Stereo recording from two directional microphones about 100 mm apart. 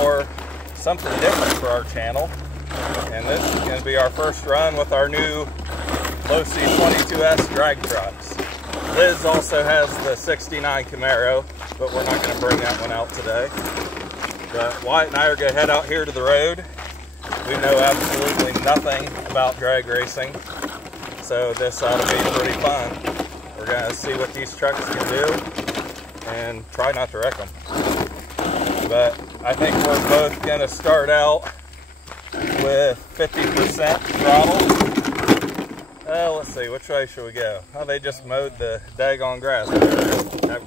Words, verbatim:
for something different for our channel, and this is going to be our first run with our new Losi twenty-two S drag trucks. Liz also has the sixty-nine Camaro, but we're not going to bring that one out today. But Wyatt and I are going to head out here to the road. We know absolutely nothing about drag racing, so this ought to be pretty fun. We're going to see what these trucks can do and try not to wreck them. But I think we're both going to start out with fifty percent throttle. Uh, let's see, which way should we go? Oh, they just mowed the daggone grass.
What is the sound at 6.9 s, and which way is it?
Speech, 40° left (ahead or behind).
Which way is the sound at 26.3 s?
20° left (ahead or behind).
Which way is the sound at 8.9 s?
20° left (ahead or behind).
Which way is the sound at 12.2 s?
40° left (ahead or behind).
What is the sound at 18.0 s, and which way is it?
Vehicle, 5° left (ahead or behind).